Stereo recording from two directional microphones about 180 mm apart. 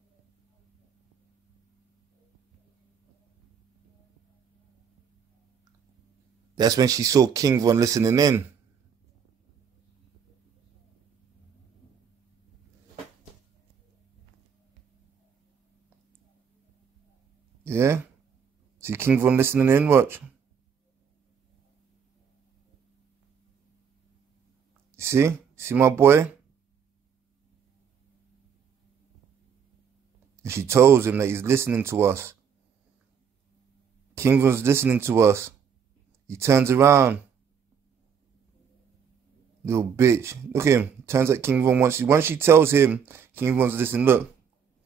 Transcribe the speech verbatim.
That's when she saw King Von listening in. Yeah? See King Von listening in? Watch. See? See my boy? And she told him that he's listening to us. King Von's listening to us. He turns around. Little bitch. Look at him. He turns at King Von once she, once she tells him, King Von's listening. Look.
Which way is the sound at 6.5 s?
20° right (ahead or behind).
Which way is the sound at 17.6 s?
15° right (ahead or behind).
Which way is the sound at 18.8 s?
15° right (ahead or behind).